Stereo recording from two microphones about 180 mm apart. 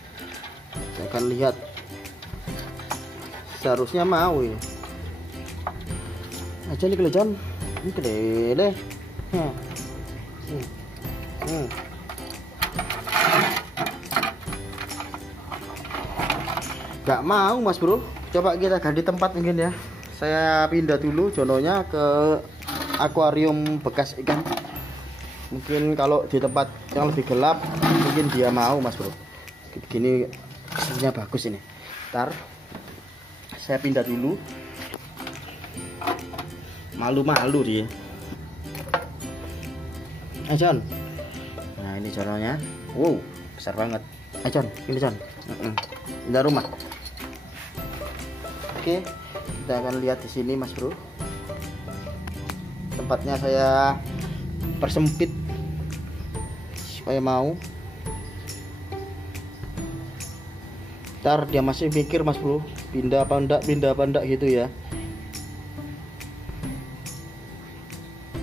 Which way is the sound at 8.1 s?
20° left (ahead or behind).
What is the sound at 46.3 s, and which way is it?
Speech, 15° left (ahead or behind).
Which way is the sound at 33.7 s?
15° right (ahead or behind).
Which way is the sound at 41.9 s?
20° left (ahead or behind).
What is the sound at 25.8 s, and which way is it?
Speech, 10° right (ahead or behind).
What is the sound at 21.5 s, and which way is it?
Speech, 15° right (ahead or behind).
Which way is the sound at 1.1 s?
Centre (ahead or behind).